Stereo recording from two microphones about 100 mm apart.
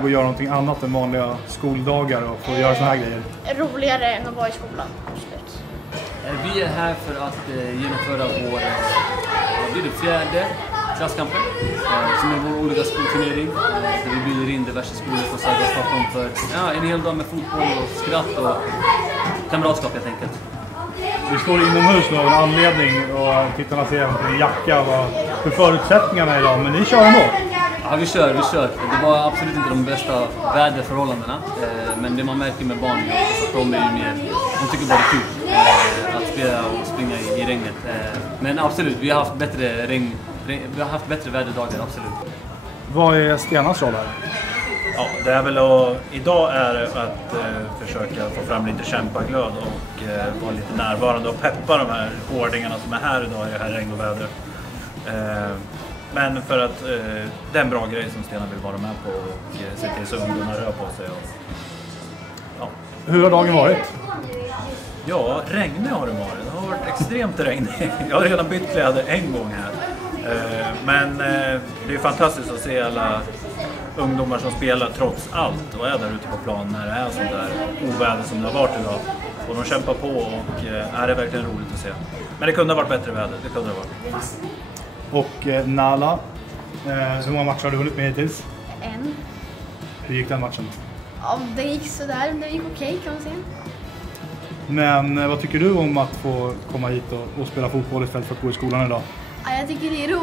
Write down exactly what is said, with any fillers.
Och göra någonting annat än vanliga skoldagar och få göra såna här grejer. Roligare än att vara i skolan, absolut. Vi är här för att eh, genomföra vår eh, det fjärde klasskampen eh, som är vår olika skolturnering eh, där vi bjuder in diverse skolor från södra Stockholm för ja, en hel dag med fotboll och skratt och kamratskap helt enkelt. Vi står inomhus nu av en anledning och tittarna ser en jacka och för förutsättningarna idag, men ni kör ändå? Ja, vi kör, vi kör. Det var absolut inte de bästa väderförhållandena, eh, men det man märker med barnen är att de är ju mer, de tycker bara det är kul eh, att spela och springa i, i regnet. Eh, men absolut, vi har haft bättre regn, regn, vi har haft bättre väderdagar, absolut. Vad är Stenas roll här? Ja, det är väl att, idag är det att eh, försöka få fram lite kämpaglöd och eh, vara lite närvarande och peppa de här hårdingarna som är här idag i det här regn och vädret. Eh, men för att eh, det är en bra grej som Stena vill vara med på och eh, se till så ungdomar rör på sig. Och, ja. Hur har dagen varit? Ja, regnig har det varit. Det har varit extremt regnig. Jag har redan bytt kläder en gång här. Eh, men eh, det är fantastiskt att se alla ungdomar som spelar trots allt och är där ute på plan när det är sånt där oväder som det har varit idag. Och de kämpar på och eh, är det verkligen roligt att se. Men det kunde ha varit bättre väder, det kunde det ha varit. Och eh, Nala, eh, hur många matcher har du hunnit med hittills? En. Hur gick den matchen? Ja, det gick sådär, det gick okej kan man säga. Men eh, vad tycker du om att få komma hit och, och spela fotboll istället för att gå i skolan idag? Ja, jag tycker det är roligt.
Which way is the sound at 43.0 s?
35° left (ahead or behind).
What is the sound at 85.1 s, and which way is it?
Speech, 30° right (ahead or behind).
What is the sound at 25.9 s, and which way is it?
Speech, 20° left (ahead or behind).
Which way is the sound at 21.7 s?
25° left (ahead or behind).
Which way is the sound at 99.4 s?
Centre (ahead or behind).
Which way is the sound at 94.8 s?
25° right (ahead or behind).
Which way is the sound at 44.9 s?
Centre (ahead or behind).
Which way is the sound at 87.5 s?
25° right (ahead or behind).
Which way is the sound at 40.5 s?
Centre (ahead or behind).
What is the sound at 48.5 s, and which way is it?
A man's voice, centre (ahead or behind).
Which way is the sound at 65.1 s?
Centre (ahead or behind).